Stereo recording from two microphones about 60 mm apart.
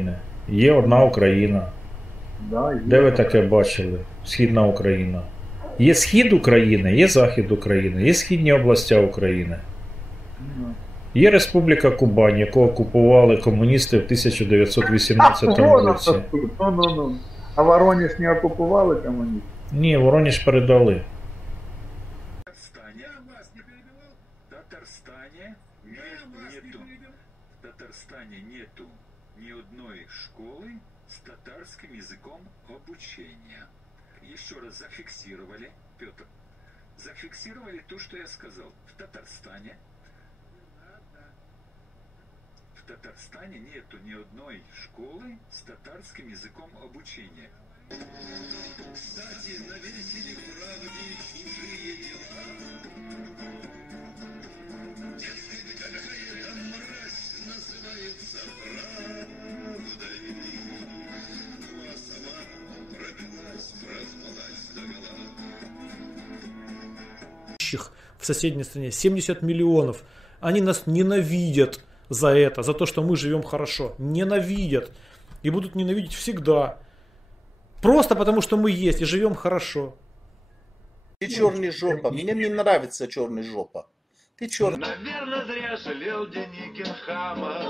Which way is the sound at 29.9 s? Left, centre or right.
Right.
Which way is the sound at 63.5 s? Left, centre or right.
Right.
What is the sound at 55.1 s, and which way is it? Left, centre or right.
Music, right.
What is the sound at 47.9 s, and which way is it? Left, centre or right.
Speech, right.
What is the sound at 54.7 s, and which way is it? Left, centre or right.
Music, centre.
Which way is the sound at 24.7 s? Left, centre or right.
Right.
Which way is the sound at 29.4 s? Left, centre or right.
Centre.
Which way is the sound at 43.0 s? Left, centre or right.
Right.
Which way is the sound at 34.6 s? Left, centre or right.
Right.